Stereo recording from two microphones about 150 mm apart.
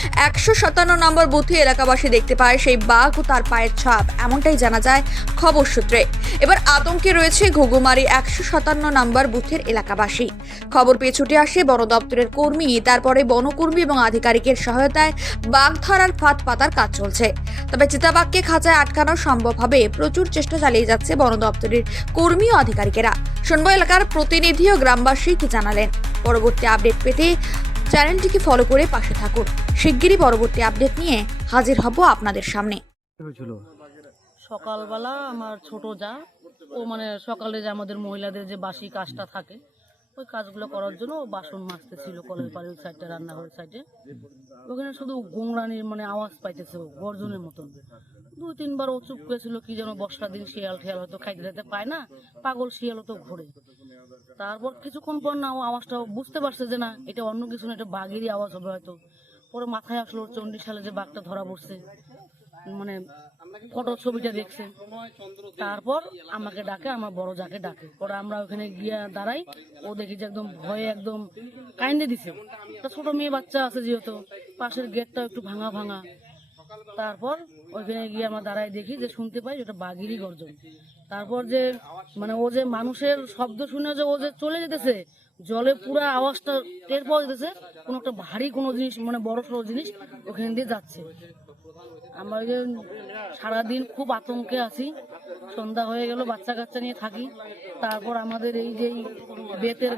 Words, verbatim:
একশো সাতান্ন নম্বর বুথে এলাকাবাসী দেখতে পায় সেই বাঘ ও তার পায়ের ছাপ, এমনটাই জানা যায় খবর সূত্রে। এবার আতঙ্কে রয়েছে ঘুঘুমারি একশো সাতান্ন নম্বর বুথের এলাকাবাসী। খবর পেয়ে ছুটে আসে বন দপ্তরের কর্মী, তারপরে বনকর্মী এবং আধিকারিকের সহায়তায় বাঘ ধরার ফাঁদ পাতার কাজ চলছে। তবে চিতাবাঘকে খাঁচায় আটকানো সম্ভব হবে প্রচুর চেষ্টা চালিয়ে যাচ্ছে বন দপ্তরের কর্মী ও আধিকারিকেরা। শুনবো এলাকার প্রতিনিধি ও গ্রামবাসী কি জানালেন। পরবর্তী আপডেট পেতে চ্যানেলটিকে ফলো করে পাশে থাকুন। শিগগিরই পরবর্তী আপডেট নিয়ে হাজির হব আপনাদের সামনে। সকালবেলা আমার ছোট যা ও মানে সকালে যে আমাদের মহিলাদের যে বাসি কাজটা থাকে ওই কাজগুলো করার জন্য ও বাসন মাজতে ছিল কলের পাড়ের সাইডে, রান্নাঘরের সাইডে। ওখানে শুধু গোংরানির মানে আওয়াজ পাইতেছে গর্জনের মতন। দুই তিনবার ও চুপ করেছিল, কি যেন বর্ষার দিন শিয়াল ঠিয়াল হয়তো খাইতে খাইতে পায় না, পাগল শিয়ালও তো ঘোরে। তারপর কিছুক্ষণ পর না ও আওয়াজটা বুঝতে পারছে যে না এটা অন্য কিছু না, এটা বাঘেরই আওয়াজ হবে হয়তো। পরে মাথায় আসলো চণ্ডীশালে যে বাঘটা ধরা পড়ছে, মানে ফটো ছবিটা দেখছে। তারপর আমাকে ডাকে, আমার বড় যাকে ডাকে। পরে আমরা ওখানে গিয়ে দাঁড়াই, ও দেখি যে একদম ভয়ে একদম কাইন্দে দিছে। একটা ছোট মেয়ে বাচ্চা আছে যেহেতু, পাশের গেটটা একটু ভাঙা ভাঙা। তারপর ওইখানে গিয়ে আমরা দাঁড়াই দেখি যে শুনতে পাই ওটা বাঘেরই গর্জন। তারপর যে মানে ও যে মানুষের শব্দ শুনে যে ও যে চলে যেতেছে, জলে পুরা আওয়াজটা টের পাওয়া যেতেছে, কোনো একটা ভারী কোনো জিনিস মানে বড় সড়ো জিনিস ওখান দিয়ে যাচ্ছে। আমরা যে সারাদিন খুব আতঙ্কে আছি। সন্ধ্যা হয়ে গেল, বাচ্চা কাচ্চা নিয়ে থাকি। তারপর আমাদের এই যে বেতের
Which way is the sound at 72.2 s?
35° right (ahead or behind).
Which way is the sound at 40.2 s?
15° right (ahead or behind).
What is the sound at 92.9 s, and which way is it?
A man's voice, 35° right (ahead or behind).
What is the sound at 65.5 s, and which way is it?
Speech, 15° right (ahead or behind).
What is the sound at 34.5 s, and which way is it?
A man's voice, 15° right (ahead or behind).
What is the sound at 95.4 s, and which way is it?
Speech, 15° right (ahead or behind).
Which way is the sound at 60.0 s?
15° right (ahead or behind).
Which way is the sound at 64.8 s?
35° right (ahead or behind).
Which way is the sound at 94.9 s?
35° right (ahead or behind).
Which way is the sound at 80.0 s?
10° right (ahead or behind).